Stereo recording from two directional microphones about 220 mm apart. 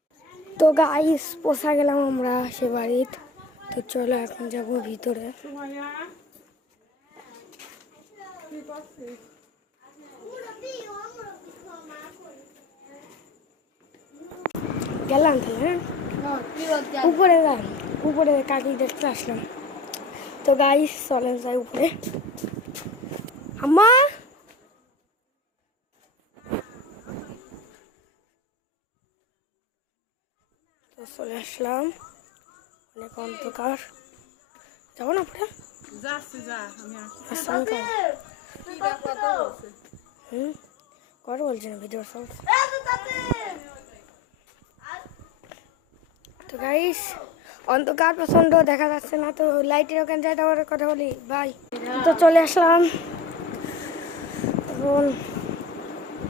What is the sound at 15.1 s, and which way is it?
Speech, 40° left (ahead or behind).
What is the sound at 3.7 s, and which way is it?
Speech, 35° left (ahead or behind).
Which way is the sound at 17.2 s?
40° left (ahead or behind).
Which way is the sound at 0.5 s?
10° left (ahead or behind).